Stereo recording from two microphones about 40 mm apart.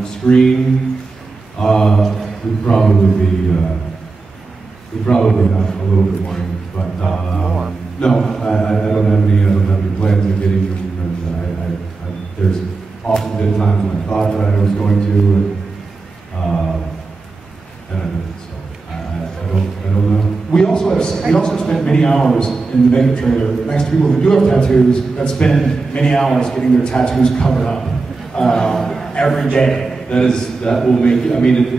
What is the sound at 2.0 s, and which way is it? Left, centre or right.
A man's voice, centre.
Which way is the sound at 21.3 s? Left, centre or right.
Centre.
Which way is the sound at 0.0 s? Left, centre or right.
Centre.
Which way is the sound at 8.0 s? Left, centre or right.
Left.